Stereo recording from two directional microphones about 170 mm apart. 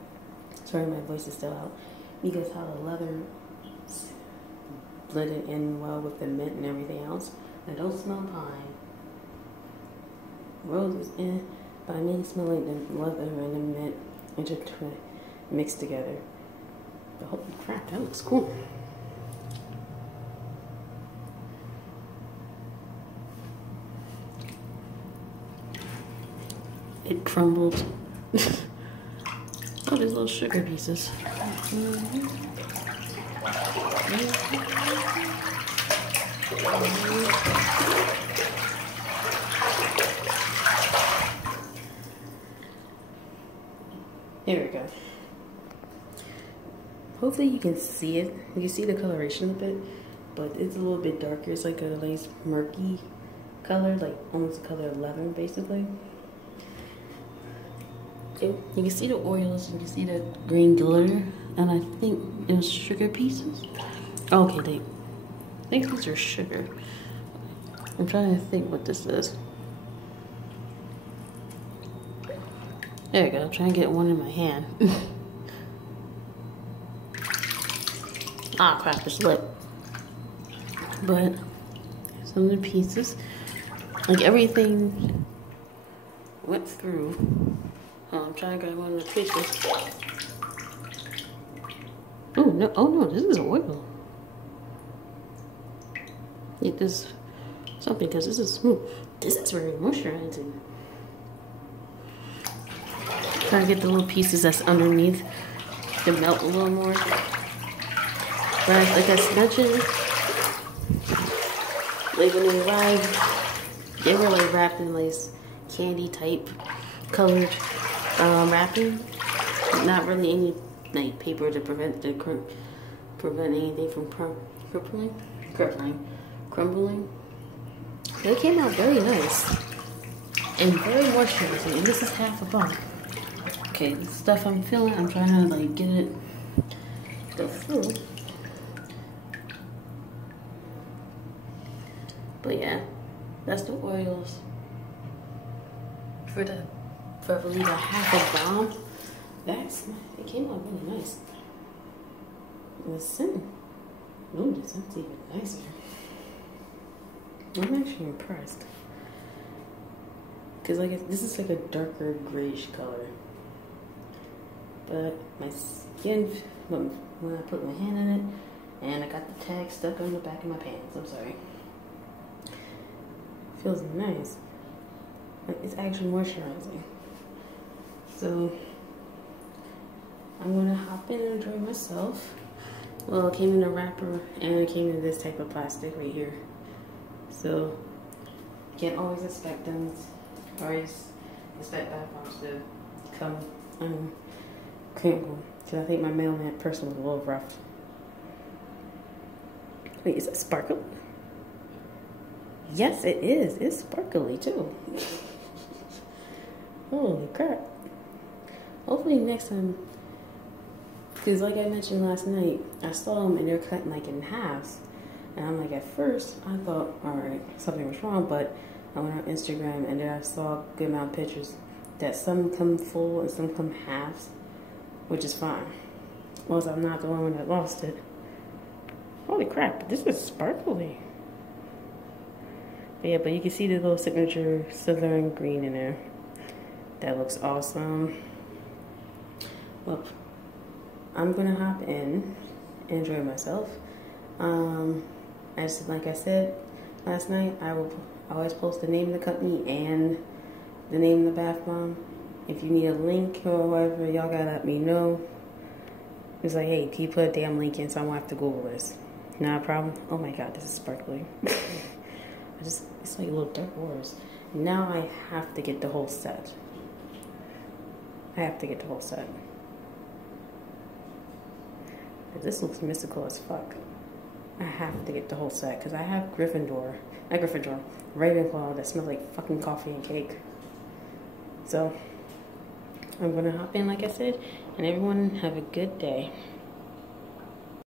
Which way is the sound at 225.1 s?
15° right (ahead or behind).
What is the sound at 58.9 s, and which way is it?
A woman's voice, 30° right (ahead or behind).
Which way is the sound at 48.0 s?
20° right (ahead or behind).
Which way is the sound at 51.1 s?
40° right (ahead or behind).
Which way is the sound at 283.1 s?
15° right (ahead or behind).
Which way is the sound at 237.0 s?
20° right (ahead or behind).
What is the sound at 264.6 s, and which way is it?
Speech, 15° right (ahead or behind).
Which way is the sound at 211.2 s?
25° right (ahead or behind).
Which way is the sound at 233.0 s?
10° right (ahead or behind).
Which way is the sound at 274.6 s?
15° right (ahead or behind).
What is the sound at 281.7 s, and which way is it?
Speech, 15° right (ahead or behind).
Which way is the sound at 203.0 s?
15° right (ahead or behind).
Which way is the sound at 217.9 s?
15° right (ahead or behind).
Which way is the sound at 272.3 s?
15° right (ahead or behind).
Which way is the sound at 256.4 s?
15° right (ahead or behind).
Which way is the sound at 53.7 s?
45° right (ahead or behind).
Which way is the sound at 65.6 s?
40° right (ahead or behind).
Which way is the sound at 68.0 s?
25° right (ahead or behind).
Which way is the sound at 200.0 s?
15° right (ahead or behind).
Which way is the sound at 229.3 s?
10° right (ahead or behind).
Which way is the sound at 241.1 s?
15° right (ahead or behind).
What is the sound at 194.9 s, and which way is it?
A woman's voice, 15° right (ahead or behind).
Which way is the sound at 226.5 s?
20° right (ahead or behind).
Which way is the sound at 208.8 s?
20° right (ahead or behind).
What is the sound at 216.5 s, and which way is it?
A woman's voice, 15° right (ahead or behind).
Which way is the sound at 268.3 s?
15° right (ahead or behind).